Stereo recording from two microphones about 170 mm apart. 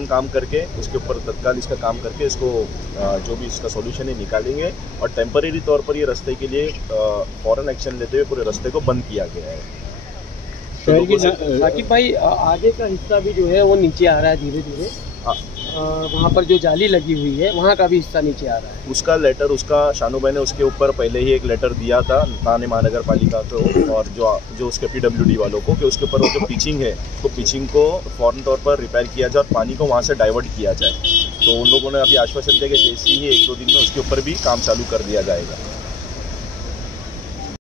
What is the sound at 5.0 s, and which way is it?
Speech, 10° left (ahead or behind).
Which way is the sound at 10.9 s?
50° left (ahead or behind).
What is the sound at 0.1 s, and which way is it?
Speech, centre (ahead or behind).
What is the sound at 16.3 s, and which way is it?
Speech, 70° left (ahead or behind).